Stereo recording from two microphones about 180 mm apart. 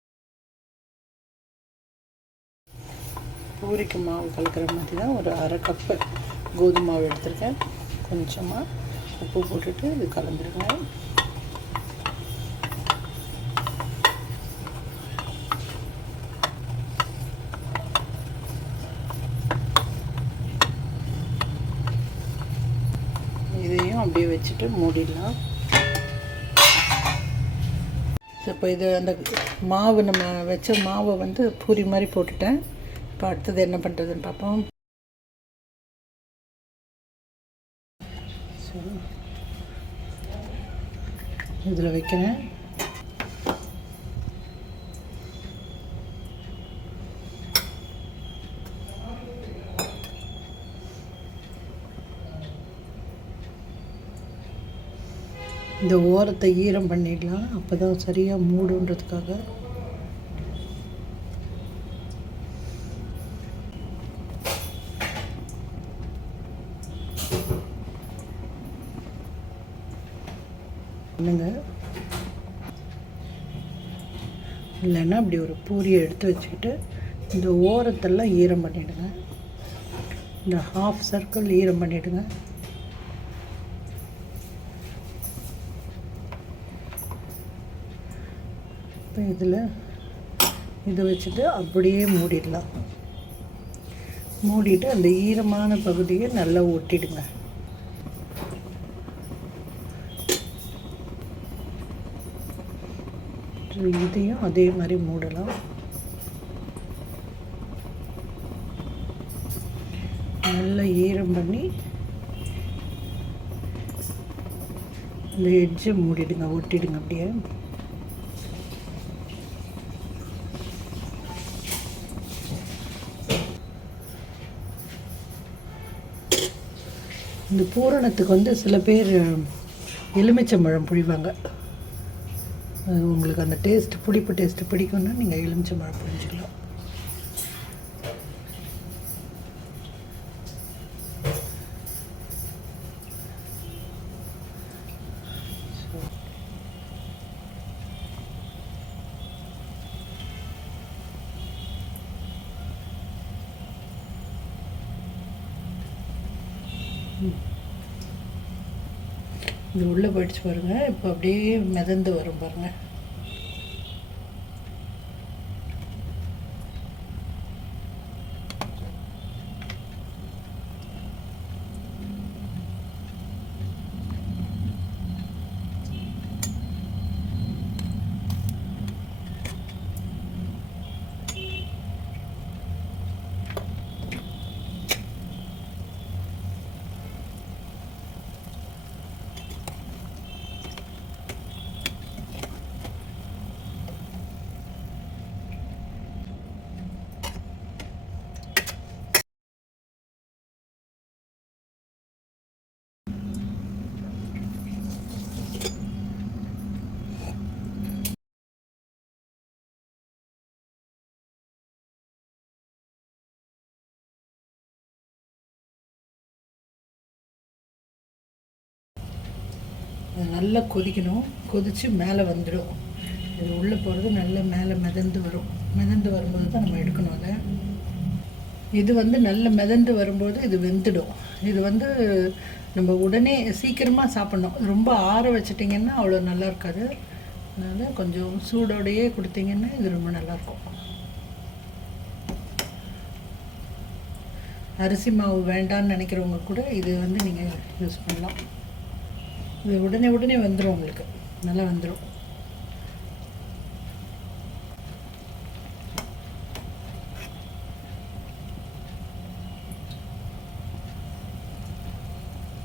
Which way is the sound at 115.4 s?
15° right (ahead or behind).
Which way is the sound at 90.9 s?
15° right (ahead or behind).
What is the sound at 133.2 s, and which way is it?
Speech, 25° left (ahead or behind).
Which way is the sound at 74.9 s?
Centre (ahead or behind).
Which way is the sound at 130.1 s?
Centre (ahead or behind).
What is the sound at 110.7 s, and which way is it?
Speech, 5° right (ahead or behind).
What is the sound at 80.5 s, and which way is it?
Speech, 10° right (ahead or behind).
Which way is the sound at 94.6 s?
10° right (ahead or behind).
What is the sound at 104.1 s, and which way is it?
Speech, 15° right (ahead or behind).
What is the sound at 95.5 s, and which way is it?
Speech, 15° right (ahead or behind).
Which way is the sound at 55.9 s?
20° right (ahead or behind).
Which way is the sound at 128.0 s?
20° right (ahead or behind).